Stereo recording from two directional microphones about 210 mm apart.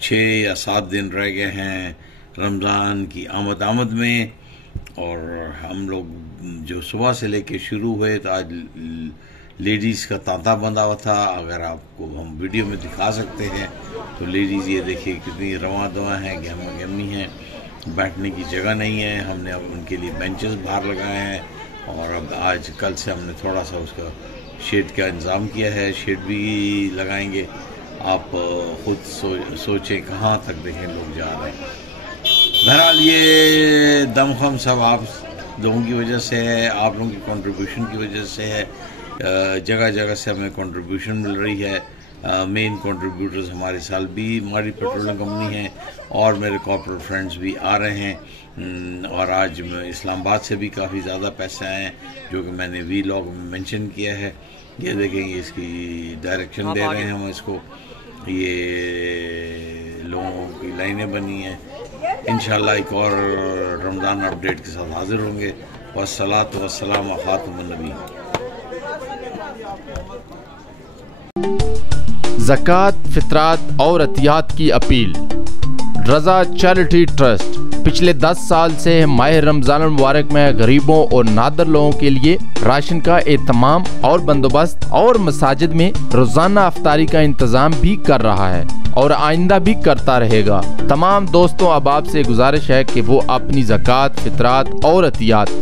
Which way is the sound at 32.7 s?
50° left (ahead or behind).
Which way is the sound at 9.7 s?
50° left (ahead or behind).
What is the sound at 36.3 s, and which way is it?
A man's voice, 50° left (ahead or behind).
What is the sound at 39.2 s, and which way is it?
A man's voice, 50° left (ahead or behind).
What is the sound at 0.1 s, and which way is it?
A man's voice, 55° left (ahead or behind).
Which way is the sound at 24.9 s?
50° left (ahead or behind).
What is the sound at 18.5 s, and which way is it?
A man's voice, 50° left (ahead or behind).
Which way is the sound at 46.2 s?
50° left (ahead or behind).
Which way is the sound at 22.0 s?
50° left (ahead or behind).